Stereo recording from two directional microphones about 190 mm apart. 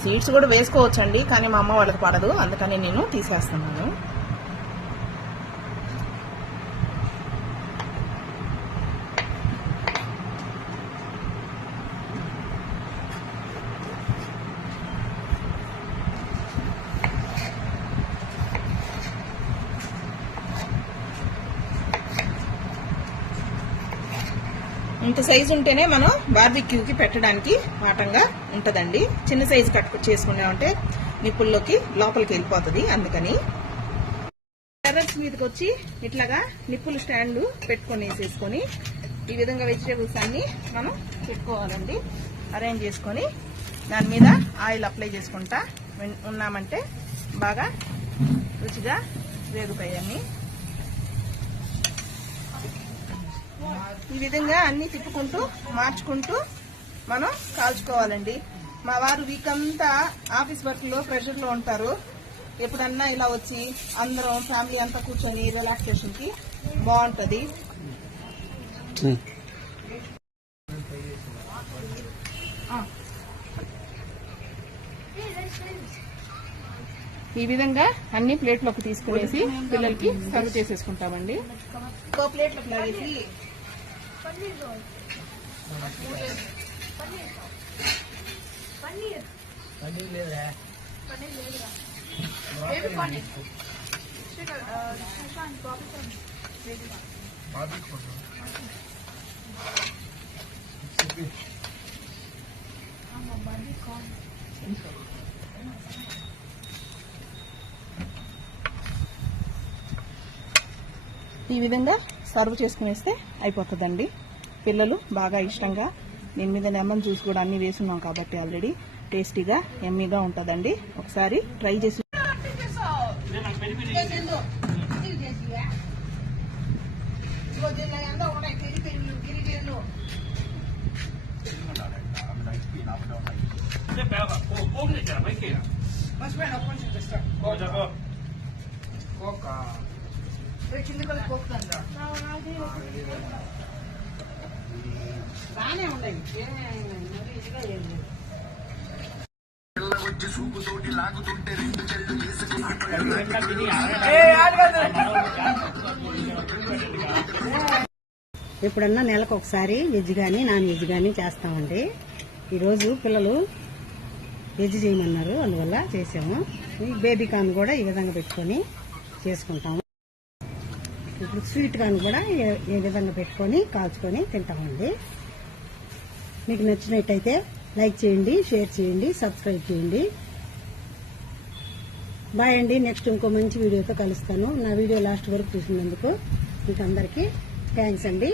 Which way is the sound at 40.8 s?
45° right (ahead or behind).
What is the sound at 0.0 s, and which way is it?
A woman's voice, 20° right (ahead or behind).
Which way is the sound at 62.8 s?
25° right (ahead or behind).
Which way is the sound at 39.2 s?
50° right (ahead or behind).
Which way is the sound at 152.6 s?
10° right (ahead or behind).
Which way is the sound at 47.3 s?
5° right (ahead or behind).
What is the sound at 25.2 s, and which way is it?
A woman's voice, 35° left (ahead or behind).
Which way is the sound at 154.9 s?
Centre (ahead or behind).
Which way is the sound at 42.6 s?
Centre (ahead or behind).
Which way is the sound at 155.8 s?
30° right (ahead or behind).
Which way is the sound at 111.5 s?
30° right (ahead or behind).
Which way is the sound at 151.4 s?
Centre (ahead or behind).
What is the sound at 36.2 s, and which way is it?
Speech, 45° right (ahead or behind).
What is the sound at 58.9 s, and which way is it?
A woman's voice, 20° right (ahead or behind).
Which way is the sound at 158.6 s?
50° left (ahead or behind).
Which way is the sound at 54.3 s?
15° right (ahead or behind).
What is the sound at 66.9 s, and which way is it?
Speech, 35° right (ahead or behind).